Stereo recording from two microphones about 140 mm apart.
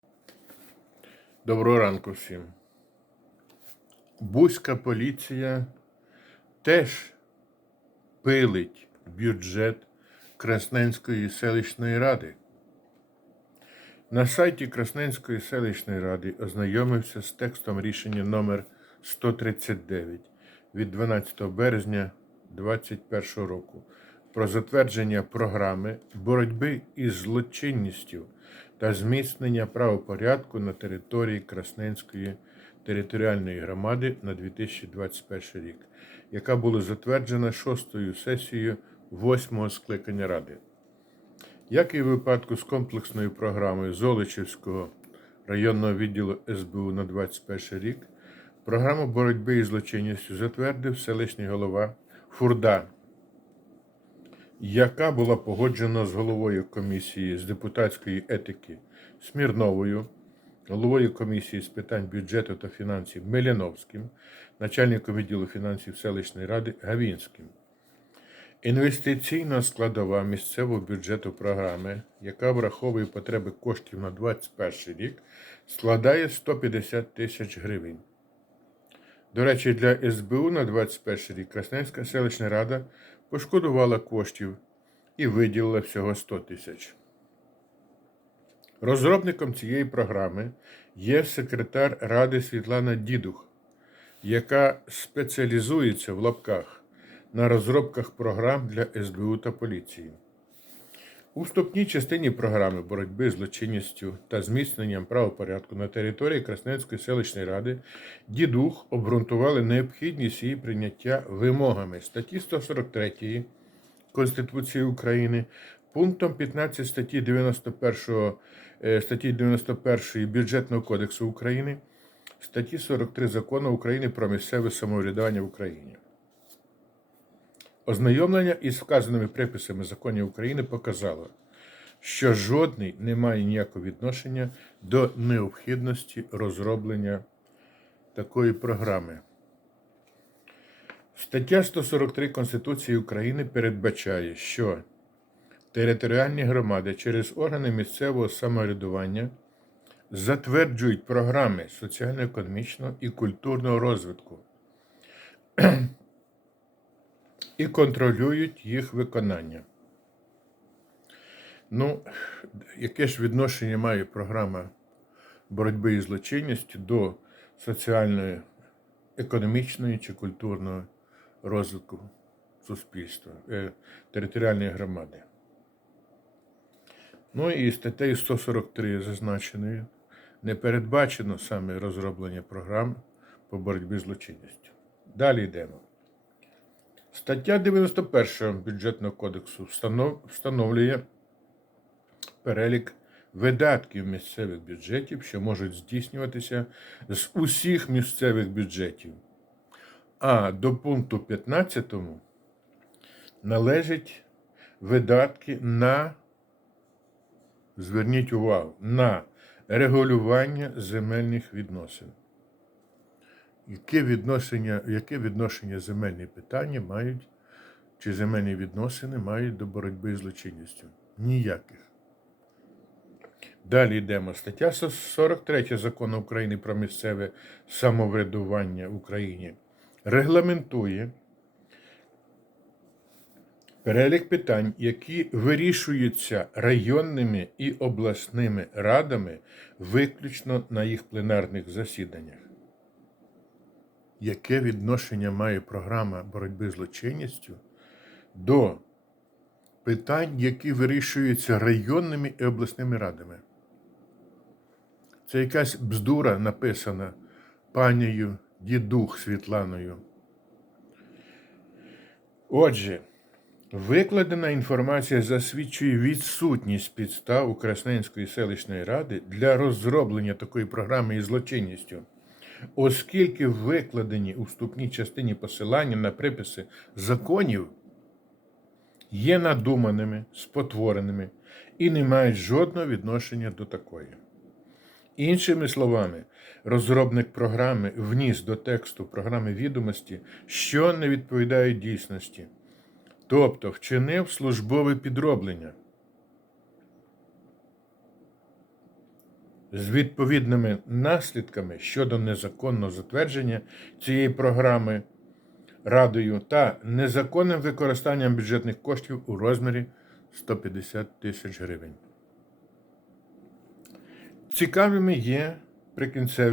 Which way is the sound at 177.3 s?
15° right (ahead or behind).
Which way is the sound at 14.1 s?
5° right (ahead or behind).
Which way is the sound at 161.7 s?
15° right (ahead or behind).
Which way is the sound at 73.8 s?
Centre (ahead or behind).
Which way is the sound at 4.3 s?
5° left (ahead or behind).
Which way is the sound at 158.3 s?
10° right (ahead or behind).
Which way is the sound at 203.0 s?
Centre (ahead or behind).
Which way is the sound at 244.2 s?
Centre (ahead or behind).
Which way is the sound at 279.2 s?
10° right (ahead or behind).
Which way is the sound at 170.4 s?
5° right (ahead or behind).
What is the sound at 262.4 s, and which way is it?
A man's voice, 15° right (ahead or behind).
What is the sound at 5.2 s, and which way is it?
Speech, 15° right (ahead or behind).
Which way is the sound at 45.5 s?
10° right (ahead or behind).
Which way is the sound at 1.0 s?
Centre (ahead or behind).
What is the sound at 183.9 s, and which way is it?
Speech, 20° right (ahead or behind).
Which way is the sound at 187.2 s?
15° right (ahead or behind).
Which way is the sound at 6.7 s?
15° right (ahead or behind).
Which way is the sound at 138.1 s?
Centre (ahead or behind).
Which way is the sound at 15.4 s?
15° right (ahead or behind).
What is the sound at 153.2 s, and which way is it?
Speech, centre (ahead or behind).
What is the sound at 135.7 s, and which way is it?
Speech, centre (ahead or behind).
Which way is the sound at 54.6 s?
10° right (ahead or behind).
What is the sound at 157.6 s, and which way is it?
Speech, 10° right (ahead or behind).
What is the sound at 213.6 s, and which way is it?
Speech, centre (ahead or behind).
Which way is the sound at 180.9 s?
Centre (ahead or behind).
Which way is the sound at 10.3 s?
Centre (ahead or behind).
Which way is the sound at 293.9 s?
10° right (ahead or behind).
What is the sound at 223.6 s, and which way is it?
Speech, centre (ahead or behind).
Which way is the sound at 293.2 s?
5° right (ahead or behind).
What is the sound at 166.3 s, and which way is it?
Speech, 15° right (ahead or behind).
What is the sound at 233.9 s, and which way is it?
Speech, 5° right (ahead or behind).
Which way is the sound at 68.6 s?
5° right (ahead or behind).